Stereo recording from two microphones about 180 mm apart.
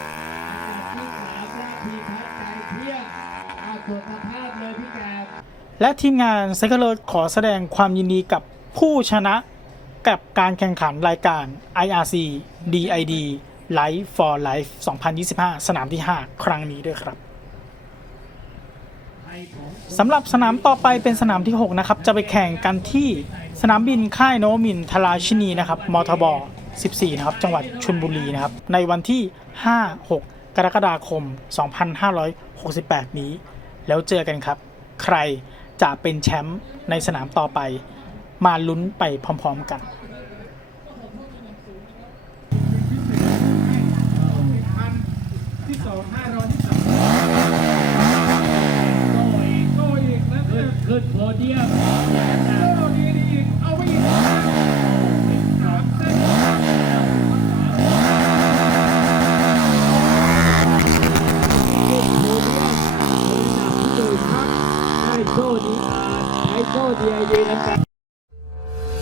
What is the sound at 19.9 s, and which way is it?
A man's voice, 5° left (ahead or behind).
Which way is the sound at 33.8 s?
5° left (ahead or behind).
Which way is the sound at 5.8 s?
5° left (ahead or behind).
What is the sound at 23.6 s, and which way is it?
Speech, 5° left (ahead or behind).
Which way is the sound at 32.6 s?
20° left (ahead or behind).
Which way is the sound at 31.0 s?
Centre (ahead or behind).